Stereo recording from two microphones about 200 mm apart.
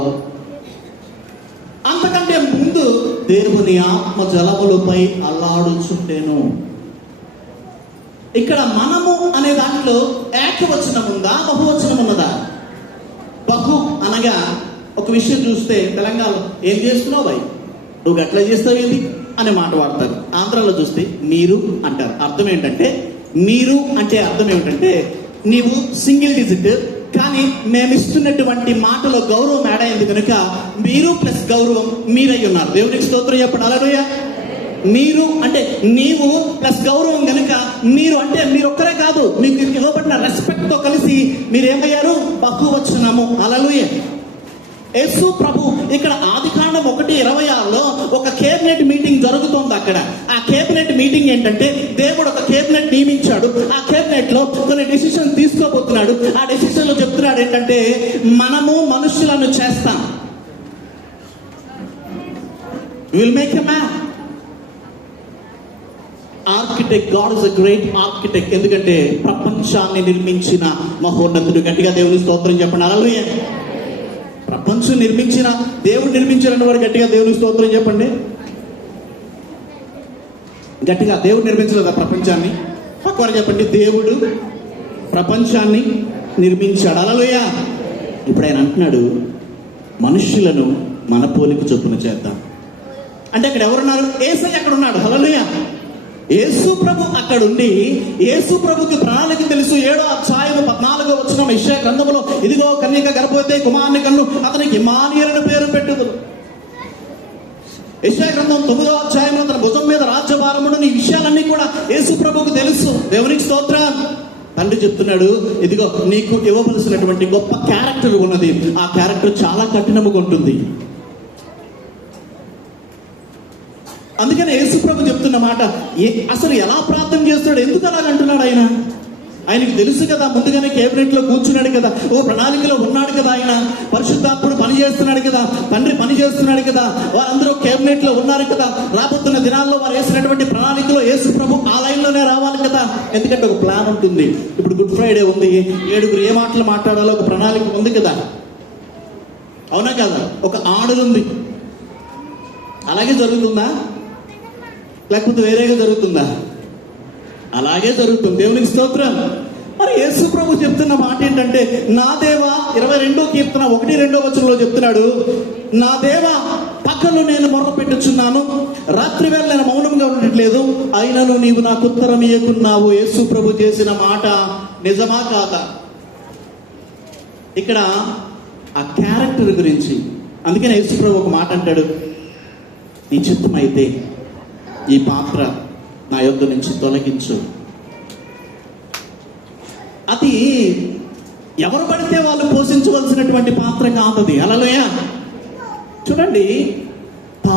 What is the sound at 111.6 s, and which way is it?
A man's voice, 35° left (ahead or behind).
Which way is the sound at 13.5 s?
35° left (ahead or behind).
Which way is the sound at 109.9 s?
35° left (ahead or behind).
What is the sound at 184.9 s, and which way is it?
A man's voice, 35° left (ahead or behind).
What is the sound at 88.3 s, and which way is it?
A man's voice, 40° left (ahead or behind).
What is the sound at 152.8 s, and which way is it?
A man's voice, 35° left (ahead or behind).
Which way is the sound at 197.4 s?
35° left (ahead or behind).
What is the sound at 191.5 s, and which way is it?
A man's voice, 35° left (ahead or behind).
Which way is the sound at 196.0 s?
40° left (ahead or behind).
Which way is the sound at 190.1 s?
35° left (ahead or behind).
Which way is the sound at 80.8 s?
35° left (ahead or behind).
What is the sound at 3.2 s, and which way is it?
A woman's voice, 35° left (ahead or behind).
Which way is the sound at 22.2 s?
40° left (ahead or behind).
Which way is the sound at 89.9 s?
35° left (ahead or behind).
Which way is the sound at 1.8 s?
35° left (ahead or behind).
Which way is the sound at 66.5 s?
35° left (ahead or behind).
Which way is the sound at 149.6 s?
35° left (ahead or behind).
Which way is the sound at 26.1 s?
40° left (ahead or behind).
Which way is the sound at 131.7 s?
35° left (ahead or behind).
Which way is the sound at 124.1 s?
35° left (ahead or behind).